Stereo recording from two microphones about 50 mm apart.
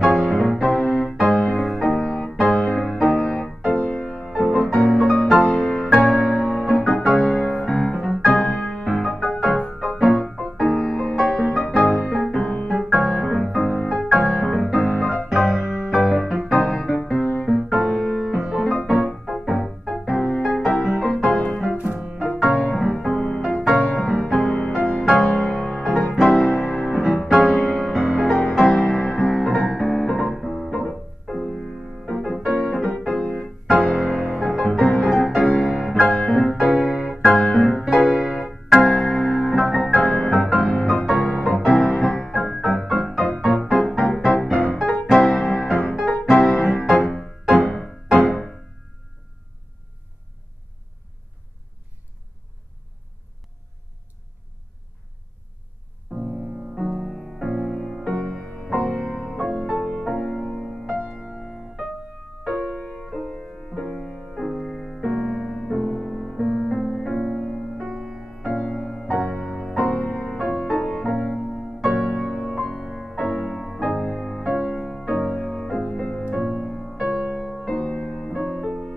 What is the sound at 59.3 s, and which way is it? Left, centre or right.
Music, centre.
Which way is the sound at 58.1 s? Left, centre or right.
Centre.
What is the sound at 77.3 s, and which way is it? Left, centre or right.
Music, centre.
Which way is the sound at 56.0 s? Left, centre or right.
Centre.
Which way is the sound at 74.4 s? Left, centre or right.
Centre.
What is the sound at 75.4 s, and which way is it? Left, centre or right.
Music, centre.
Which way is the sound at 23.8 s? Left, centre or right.
Centre.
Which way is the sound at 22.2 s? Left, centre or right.
Centre.